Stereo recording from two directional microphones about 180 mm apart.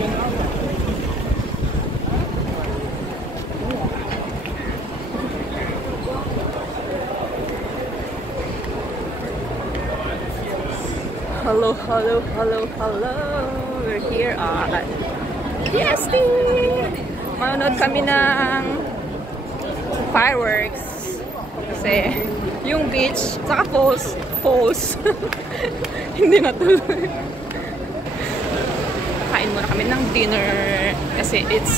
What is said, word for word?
Hello, hello, hello, hello. We're here at D S T. Manonood kami ng fireworks. Kasi yung beach, saka falls, falls. Hindi natuloy. Kain muna kami ng dinner kasi it's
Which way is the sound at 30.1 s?
15° left (ahead or behind).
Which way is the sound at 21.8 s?
5° left (ahead or behind).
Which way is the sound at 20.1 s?
15° left (ahead or behind).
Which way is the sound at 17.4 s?
10° left (ahead or behind).